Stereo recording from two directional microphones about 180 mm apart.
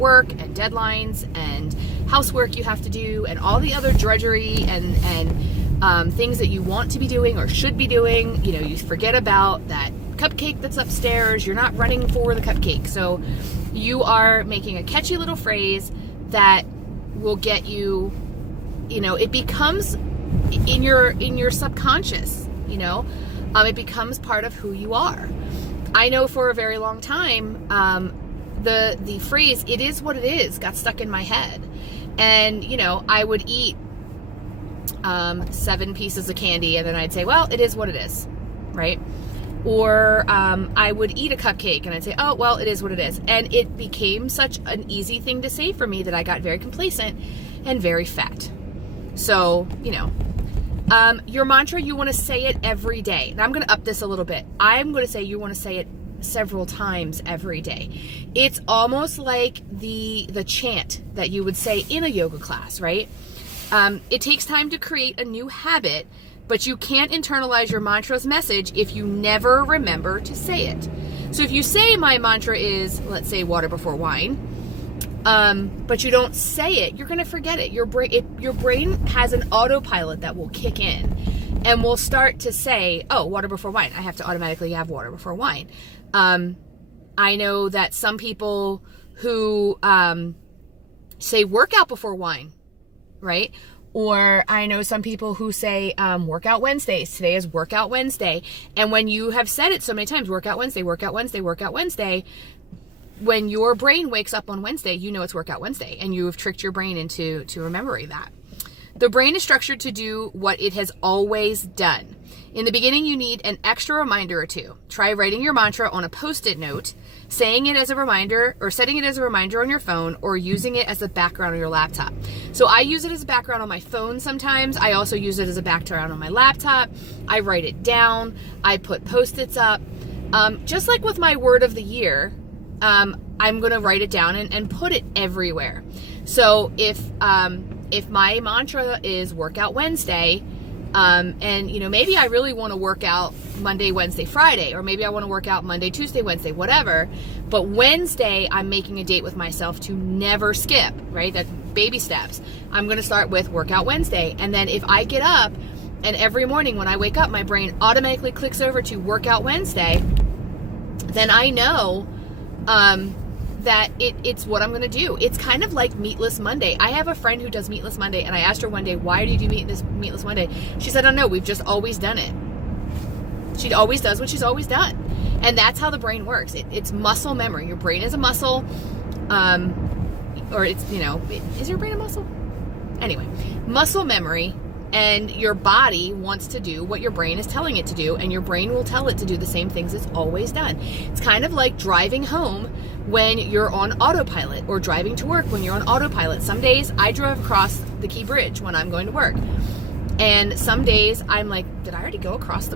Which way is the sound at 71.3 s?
20° right (ahead or behind).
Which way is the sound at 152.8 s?
25° right (ahead or behind).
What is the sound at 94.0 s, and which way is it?
A woman's voice, 25° right (ahead or behind).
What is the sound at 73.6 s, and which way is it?
A woman's voice, 20° right (ahead or behind).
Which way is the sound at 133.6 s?
20° right (ahead or behind).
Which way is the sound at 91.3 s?
20° right (ahead or behind).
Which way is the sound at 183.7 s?
20° right (ahead or behind).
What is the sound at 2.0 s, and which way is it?
A woman's voice, 20° right (ahead or behind).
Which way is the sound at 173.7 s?
20° right (ahead or behind).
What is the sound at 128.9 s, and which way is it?
Speech, 20° right (ahead or behind).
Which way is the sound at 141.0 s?
25° right (ahead or behind).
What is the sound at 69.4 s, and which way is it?
A woman's voice, 20° right (ahead or behind).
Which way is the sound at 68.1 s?
25° right (ahead or behind).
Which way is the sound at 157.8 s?
25° right (ahead or behind).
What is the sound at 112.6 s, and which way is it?
Speech, 20° right (ahead or behind).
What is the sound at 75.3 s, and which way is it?
A woman's voice, 20° right (ahead or behind).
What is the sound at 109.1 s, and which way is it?
A woman's voice, 20° right (ahead or behind).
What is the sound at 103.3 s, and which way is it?
A woman's voice, 20° right (ahead or behind).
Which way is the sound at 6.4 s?
20° right (ahead or behind).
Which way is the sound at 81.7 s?
20° right (ahead or behind).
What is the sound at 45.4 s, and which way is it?
A woman's voice, 20° right (ahead or behind).